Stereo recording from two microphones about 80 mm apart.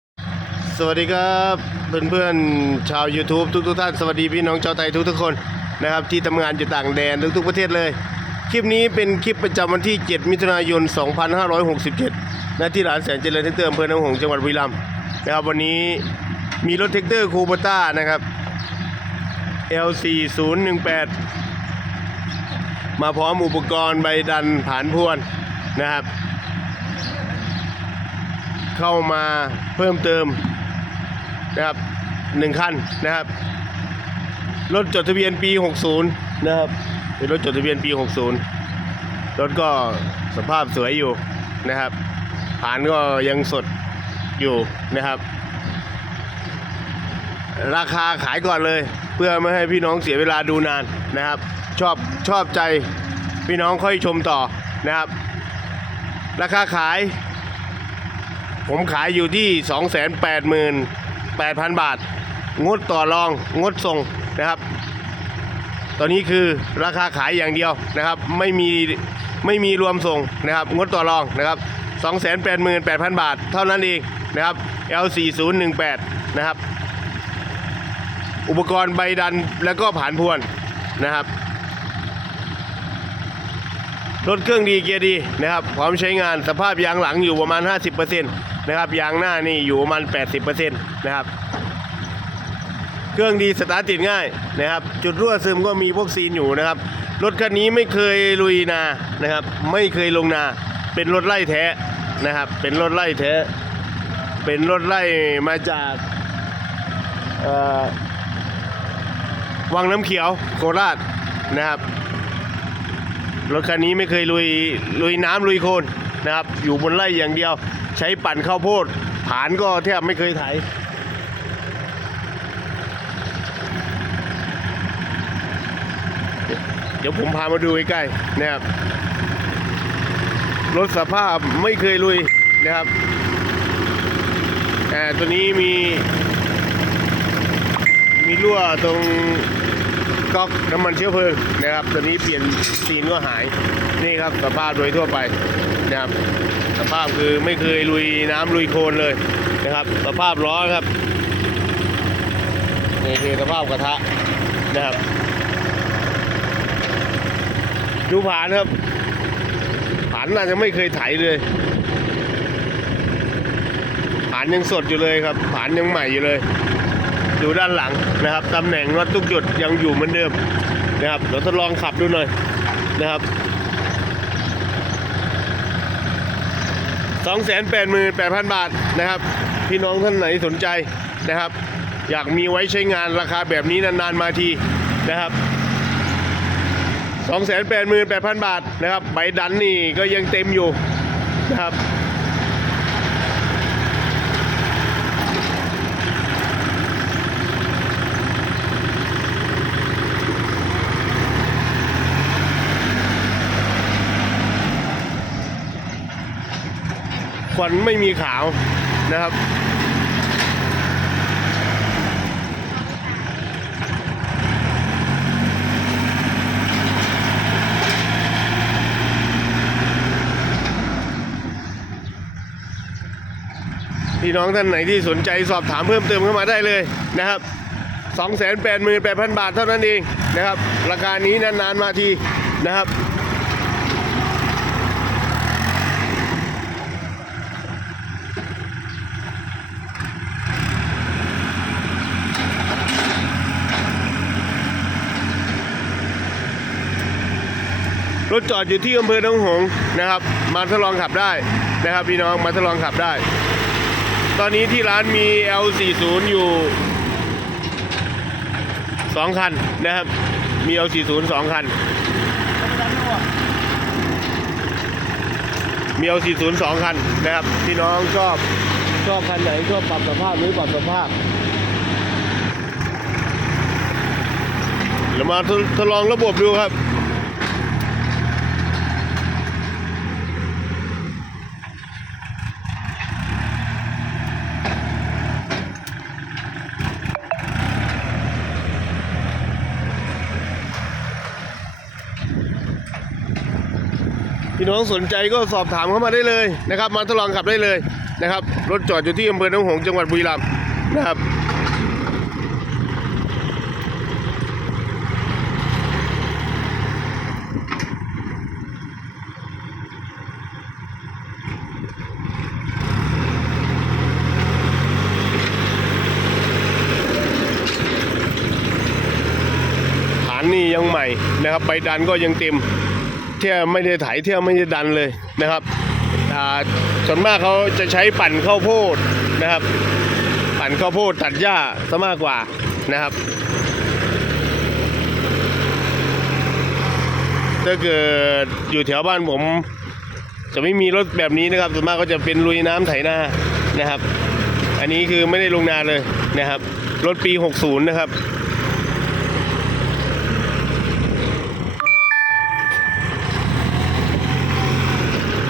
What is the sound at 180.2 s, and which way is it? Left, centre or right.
Speech, left.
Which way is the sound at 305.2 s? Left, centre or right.
Centre.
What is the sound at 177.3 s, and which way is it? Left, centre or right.
Speech, right.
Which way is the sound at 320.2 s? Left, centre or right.
Centre.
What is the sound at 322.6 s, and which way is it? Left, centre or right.
Speech, centre.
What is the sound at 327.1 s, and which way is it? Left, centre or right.
Speech, centre.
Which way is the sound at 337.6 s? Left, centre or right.
Centre.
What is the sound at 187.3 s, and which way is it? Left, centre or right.
Speech, centre.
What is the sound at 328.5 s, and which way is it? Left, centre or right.
Speech, centre.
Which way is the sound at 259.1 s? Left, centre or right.
Centre.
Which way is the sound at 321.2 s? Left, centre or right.
Centre.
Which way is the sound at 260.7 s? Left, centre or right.
Centre.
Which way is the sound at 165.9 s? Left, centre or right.
Centre.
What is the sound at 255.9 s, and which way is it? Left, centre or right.
Speech, centre.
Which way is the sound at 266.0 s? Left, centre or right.
Centre.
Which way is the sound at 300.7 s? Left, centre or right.
Centre.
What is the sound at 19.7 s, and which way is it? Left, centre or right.
Speech, left.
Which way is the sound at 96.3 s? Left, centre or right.
Centre.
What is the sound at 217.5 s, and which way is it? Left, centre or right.
Vehicle, centre.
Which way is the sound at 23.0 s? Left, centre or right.
Centre.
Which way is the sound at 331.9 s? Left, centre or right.
Left.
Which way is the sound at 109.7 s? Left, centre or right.
Centre.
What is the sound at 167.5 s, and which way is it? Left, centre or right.
Speech, centre.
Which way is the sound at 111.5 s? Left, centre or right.
Centre.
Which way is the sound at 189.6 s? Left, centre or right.
Left.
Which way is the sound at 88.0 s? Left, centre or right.
Centre.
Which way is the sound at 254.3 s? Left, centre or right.
Centre.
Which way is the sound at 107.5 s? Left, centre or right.
Left.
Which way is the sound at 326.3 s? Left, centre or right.
Centre.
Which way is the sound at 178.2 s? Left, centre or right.
Centre.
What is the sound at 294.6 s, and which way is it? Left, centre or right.
Speech, centre.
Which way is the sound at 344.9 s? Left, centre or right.
Centre.